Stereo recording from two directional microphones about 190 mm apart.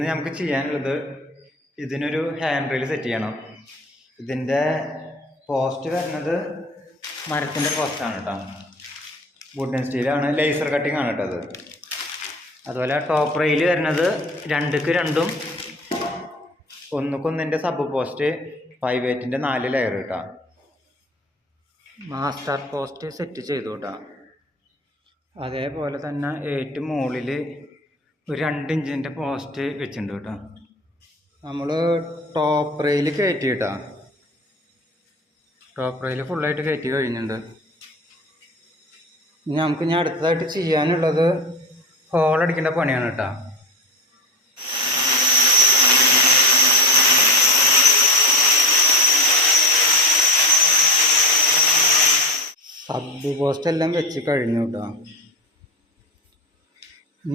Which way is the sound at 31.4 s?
25° right (ahead or behind).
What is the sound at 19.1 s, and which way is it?
A man's voice, 10° right (ahead or behind).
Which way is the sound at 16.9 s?
10° right (ahead or behind).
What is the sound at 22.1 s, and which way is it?
Mantra, 20° right (ahead or behind).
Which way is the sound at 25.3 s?
30° right (ahead or behind).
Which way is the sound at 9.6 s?
10° right (ahead or behind).